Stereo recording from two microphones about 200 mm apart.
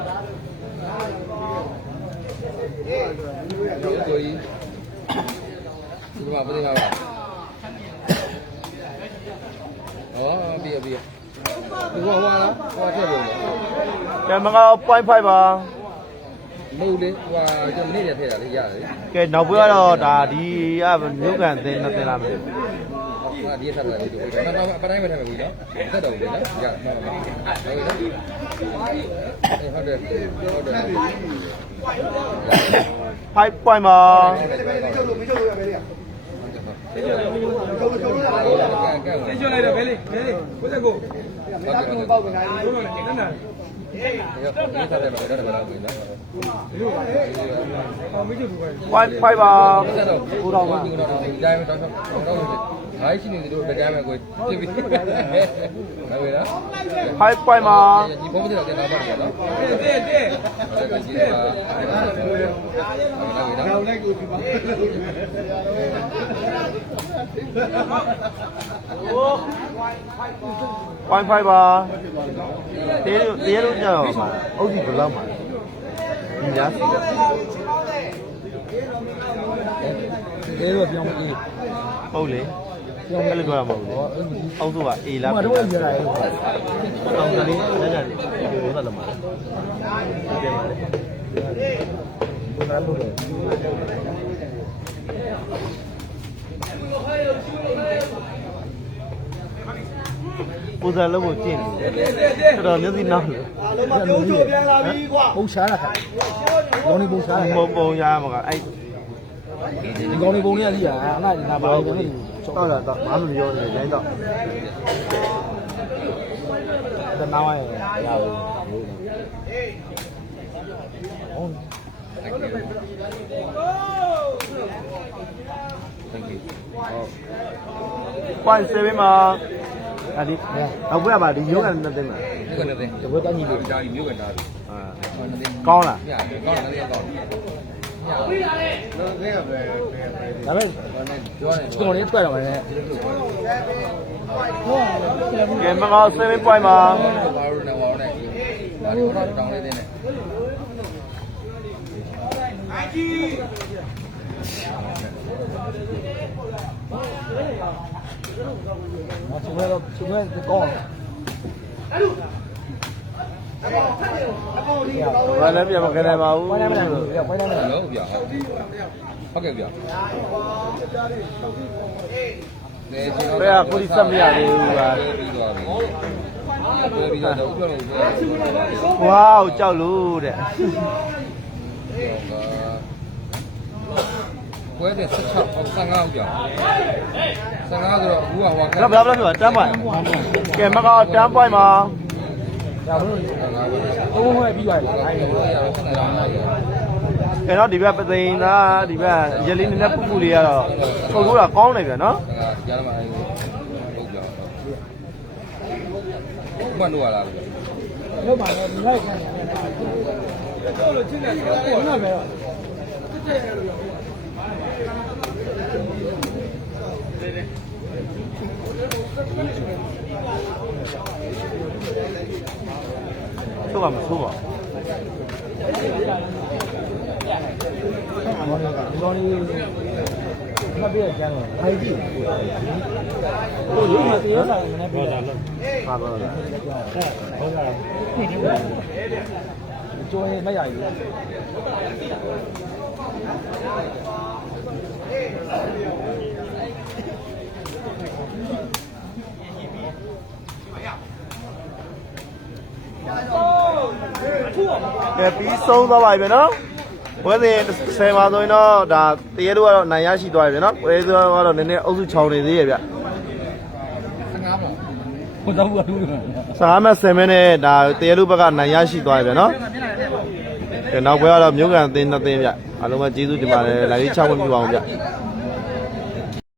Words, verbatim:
ตัวอีดูมาไม่ได้มาอ๋อเบียร์เบียร์ดูว่าว่าแล้วว่าแค่เดียวแกมันก็ปล่อยไฟป่ะไม่รู้เลยว่าจะไม่ได้เท่าไหร่ยากเลยแกหนาวเบื่อแล้วด่าดีอ่ะมันยุ่งกันเต็มเต็มละมั้ยอ่ะดีสักเลยดูมันมันไปไหนไปไหนไปกูเนาะจะเดาเลยนะยากมากเอาเลยนะเอ้เขาเดินเขาเดินไฟปล่อยมาช่วยอะไรเดี๋ยวไปเลยไปเลยกูจะกูวันไฟบ้ากูรอมาได้ไหมตอนนี้ไอ้ชิ้นนี้ดูไปได้ไหมกูทีวีได้ไหมนะไฟไฟมายี่ปุ่นที่เราเดินมาบ้างกันเนาะเด็ดเด็ดเด็ดเราเล่นกูที่บ้านวันไฟบ้าเดี๋ยวเดี๋ยวรู้จักมั้ยโอ้ยดูแล้วมั้ยนี่นะเดี๋ยวပြောင်းမကြီးဟုတ်လေပြောင်းလည်းပြောရမှာပေါ့အောက်စုကအေးလားမတော့ရရတယ်အောက်ကလေးညညလေးဒီလိုလာမှာပြန်ပါလေဘုရားလို့တယ်ပူဇာလို့ကိုကျင့်တယ်တော်တော်မျက်စိနောက်လို့အားလုံးမလုံးချိုပြန်လာပြီကွာပုံရှားတာဘောနေပုံရှားတာပုံပုံရမှာကအဲ့ဒီကောင်လေးပုံလေးကကြီးอ่ะအဲ့ဒါငါပါလို့နေတော့လာတော့ဘာလို့ရောနေလဲတော့တနာဝရရဘူးဟုတ်thank you ဟုတ်point sevenမှာအဲ့ဒီနောက်ဘက်ကပါဒီမျိုးကန်နဲ့တင်မှာမျိုးကန်နဲ့တင်ဒီဘက်တန်းကြီးလို့ကြာပြီမျိုးကန်တာပြီအာကောင်းလားကောင်းတယ်လည်းကောင်းတယ်ဒါပဲကျွန်တော်လေးတွေ့တော့မယ်ကဲမကောseven pointမှာဘာလို့လဲဘာလို့လဲဒါလေးတော့တောင်းလေးနေအိုင်ဂျီ我出来了，出来就高了。我那边不跟他嘛，我那边不要，我那边不要，好个不要。对啊，估计什么样的啊？哇，叫路的。我得十七，我三个不要。三个多，五啊，我看。不要不要不要，三百，给那个三百嘛。都会比较。给那里边不对，那里边这里那不鼓励了，收入了高那边喏。蛮多了。要买的，你来看。到了今年过那边了。错吧没错吧？那边讲了，海地，我有那第二场那边的，差不多了，哎，好了，做那没压力。ကဲပြီးဆုံးသွားပါပြီနော်ဝဲစဉ်ဆယ်ပါဆိုရင်တော့ဒါတရေတို့ကတော့နိုင်ရရှိသွားပြီနော်ဝဲဆိုတော့နည်းနည်းအုပ်စုချောင်းနေသေးရဲ့ဗျဆယ်ငါးပါဘုရားဘုရားလူဆာမဆယ်မဲနဲ့ဒါတရေတို့ဘက်ကနိုင်ရရှိသွားပြီဗျနော်ကဲနောက်ဘက်ကတော့မြို့ကန်အသင်းနှစ်သင်းဗျအားလုံးပဲကျေးဇူးတင်ပါတယ်လိုက်လေးချောင်းဝင်ပြပါအောင်ဗျ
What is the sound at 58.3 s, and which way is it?
A man's voice, 55° right (ahead or behind).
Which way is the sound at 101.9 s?
55° right (ahead or behind).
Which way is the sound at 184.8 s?
55° right (ahead or behind).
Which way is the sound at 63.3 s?
55° right (ahead or behind).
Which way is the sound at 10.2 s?
55° right (ahead or behind).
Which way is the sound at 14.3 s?
10° right (ahead or behind).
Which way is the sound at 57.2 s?
10° right (ahead or behind).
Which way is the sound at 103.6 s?
40° right (ahead or behind).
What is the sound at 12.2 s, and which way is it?
Chatter, 55° right (ahead or behind).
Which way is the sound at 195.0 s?
55° right (ahead or behind).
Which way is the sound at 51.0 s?
55° right (ahead or behind).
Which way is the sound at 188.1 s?
55° right (ahead or behind).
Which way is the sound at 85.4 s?
20° left (ahead or behind).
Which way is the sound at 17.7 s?
55° right (ahead or behind).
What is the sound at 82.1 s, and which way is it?
Speech, 5° right (ahead or behind).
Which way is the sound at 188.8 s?
5° right (ahead or behind).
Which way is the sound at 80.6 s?
25° left (ahead or behind).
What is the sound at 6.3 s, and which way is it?
Speech, 55° right (ahead or behind).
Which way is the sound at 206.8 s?
55° right (ahead or behind).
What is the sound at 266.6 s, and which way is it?
A man's voice, 10° right (ahead or behind).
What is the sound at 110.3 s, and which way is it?
A man's voice, 20° left (ahead or behind).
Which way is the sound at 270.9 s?
5° right (ahead or behind).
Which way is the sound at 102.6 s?
Centre (ahead or behind).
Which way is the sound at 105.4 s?
20° left (ahead or behind).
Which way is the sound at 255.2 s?
15° right (ahead or behind).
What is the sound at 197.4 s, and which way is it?
Speech, 5° right (ahead or behind).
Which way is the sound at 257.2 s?
Centre (ahead or behind).